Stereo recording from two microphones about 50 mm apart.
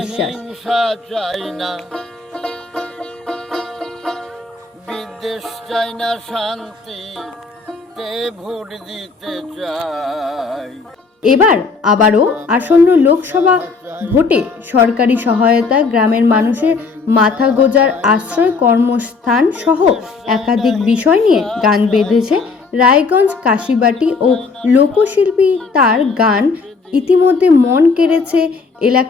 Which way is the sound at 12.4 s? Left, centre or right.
Right.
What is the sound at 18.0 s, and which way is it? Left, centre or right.
Speech, centre.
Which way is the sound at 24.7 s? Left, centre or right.
Right.